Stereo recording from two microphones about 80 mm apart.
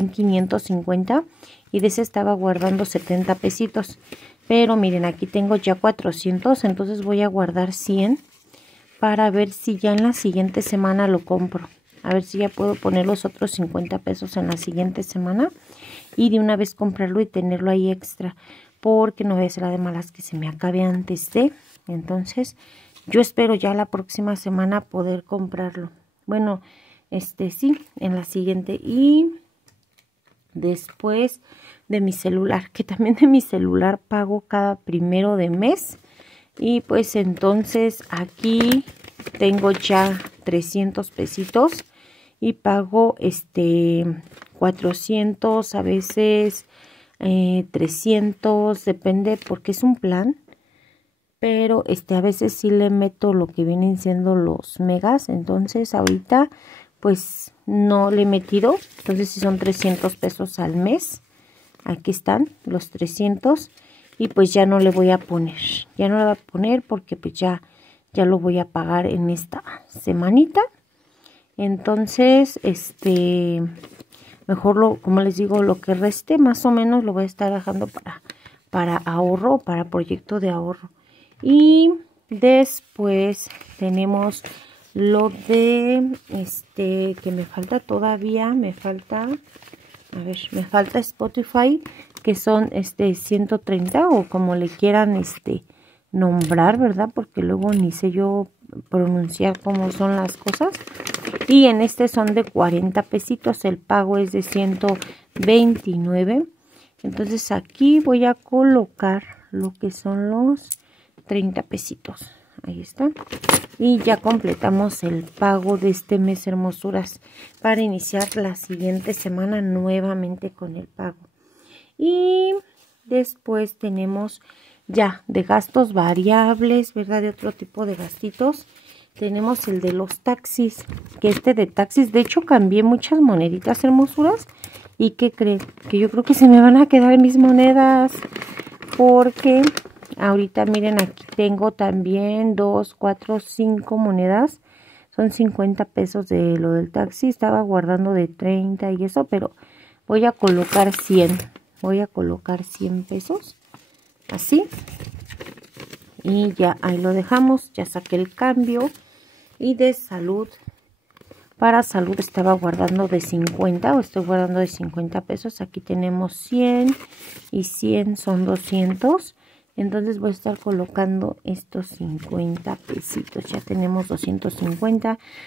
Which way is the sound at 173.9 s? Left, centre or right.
Right.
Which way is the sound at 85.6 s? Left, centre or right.
Right.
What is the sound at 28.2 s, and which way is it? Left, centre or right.
A woman's voice, centre.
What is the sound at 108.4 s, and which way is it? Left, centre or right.
Speech, right.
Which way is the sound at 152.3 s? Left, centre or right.
Right.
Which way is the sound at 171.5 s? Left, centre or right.
Right.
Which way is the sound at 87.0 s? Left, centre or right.
Right.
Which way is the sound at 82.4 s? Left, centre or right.
Centre.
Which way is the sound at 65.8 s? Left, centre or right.
Left.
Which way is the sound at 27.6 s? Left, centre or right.
Centre.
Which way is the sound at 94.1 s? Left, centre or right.
Right.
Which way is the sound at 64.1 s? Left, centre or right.
Centre.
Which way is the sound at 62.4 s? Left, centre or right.
Left.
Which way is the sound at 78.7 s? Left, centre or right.
Centre.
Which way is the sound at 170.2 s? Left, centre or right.
Right.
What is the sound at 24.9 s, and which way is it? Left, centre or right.
Speech, right.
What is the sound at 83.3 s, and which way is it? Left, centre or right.
Speech, centre.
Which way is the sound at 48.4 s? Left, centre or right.
Centre.